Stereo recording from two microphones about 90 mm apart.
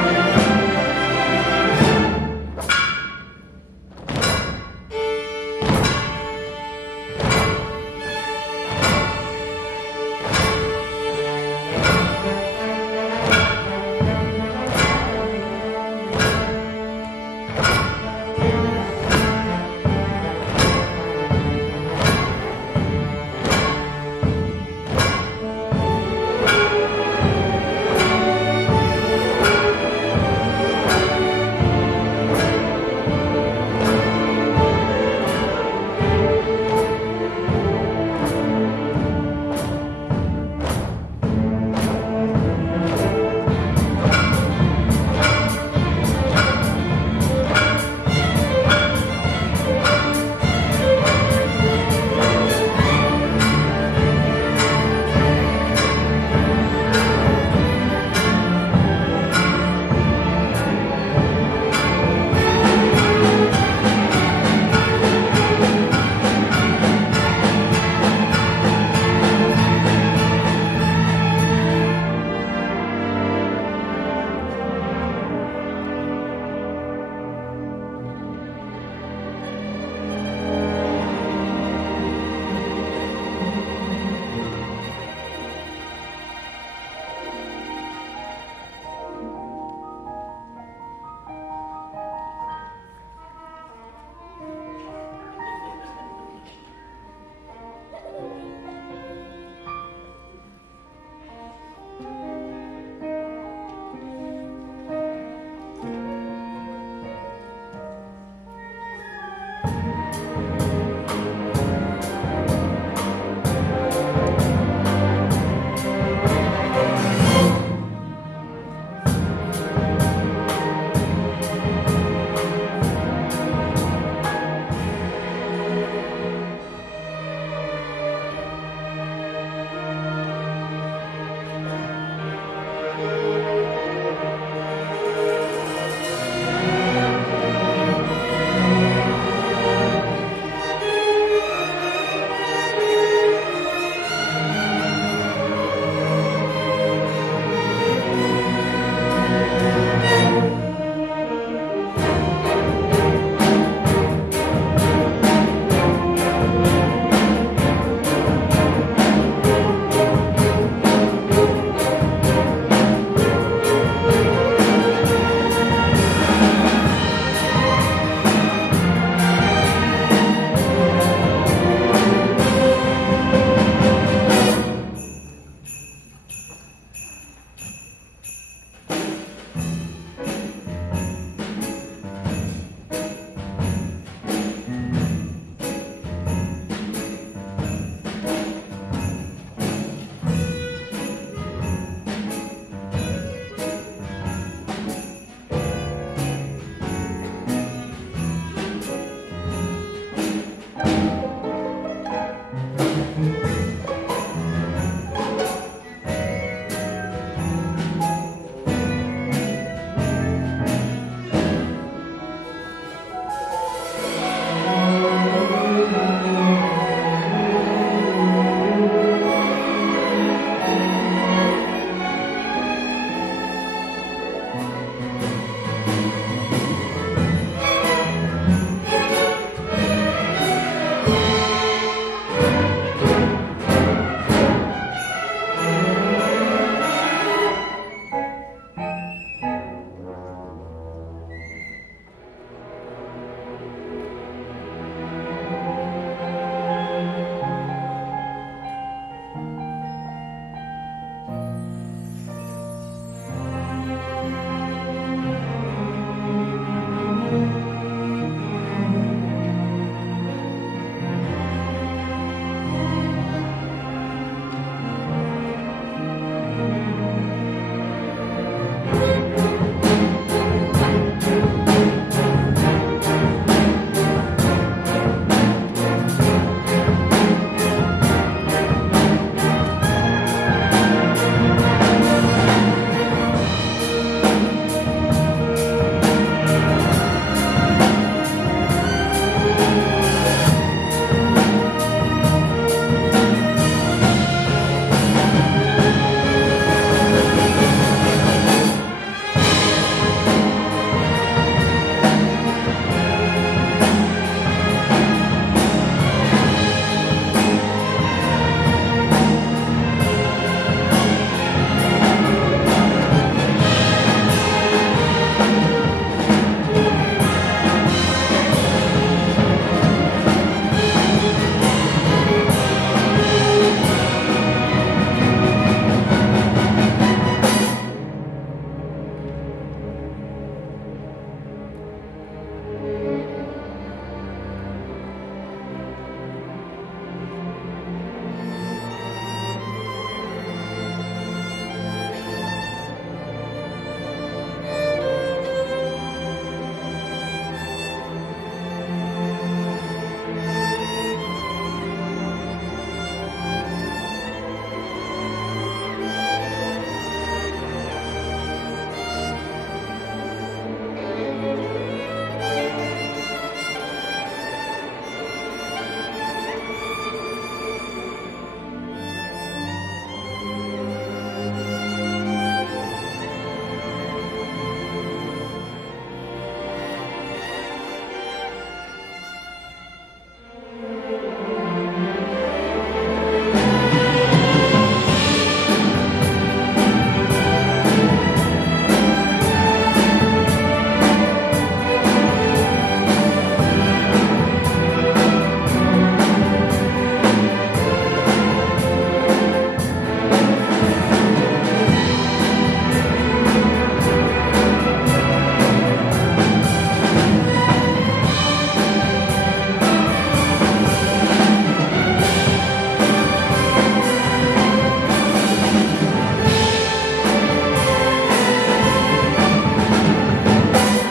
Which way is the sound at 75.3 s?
20° right (ahead or behind).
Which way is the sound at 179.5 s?
15° left (ahead or behind).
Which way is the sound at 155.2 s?
15° left (ahead or behind).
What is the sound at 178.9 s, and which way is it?
Jingle bell, 15° left (ahead or behind).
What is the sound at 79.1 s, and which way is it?
Music, 20° right (ahead or behind).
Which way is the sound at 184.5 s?
15° left (ahead or behind).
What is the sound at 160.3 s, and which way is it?
Music, 15° left (ahead or behind).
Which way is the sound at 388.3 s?
20° right (ahead or behind).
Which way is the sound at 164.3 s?
15° left (ahead or behind).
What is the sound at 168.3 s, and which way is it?
Music, 20° left (ahead or behind).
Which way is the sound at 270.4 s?
20° right (ahead or behind).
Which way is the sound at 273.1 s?
15° right (ahead or behind).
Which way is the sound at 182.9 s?
15° left (ahead or behind).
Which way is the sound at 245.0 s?
20° right (ahead or behind).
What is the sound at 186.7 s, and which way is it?
Music, 15° left (ahead or behind).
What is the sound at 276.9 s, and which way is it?
Music, 15° right (ahead or behind).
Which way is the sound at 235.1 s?
20° right (ahead or behind).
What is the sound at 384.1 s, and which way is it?
Music, 15° left (ahead or behind).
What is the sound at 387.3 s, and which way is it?
Music, 20° left (ahead or behind).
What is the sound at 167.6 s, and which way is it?
Music, 20° right (ahead or behind).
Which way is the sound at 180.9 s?
15° left (ahead or behind).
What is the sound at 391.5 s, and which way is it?
Music, 20° right (ahead or behind).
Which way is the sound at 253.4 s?
20° right (ahead or behind).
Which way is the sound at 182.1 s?
15° left (ahead or behind).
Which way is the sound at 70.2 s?
20° right (ahead or behind).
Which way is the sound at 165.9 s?
15° left (ahead or behind).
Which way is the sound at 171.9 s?
15° left (ahead or behind).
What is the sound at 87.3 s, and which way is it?
Music, 20° right (ahead or behind).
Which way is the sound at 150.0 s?
20° right (ahead or behind).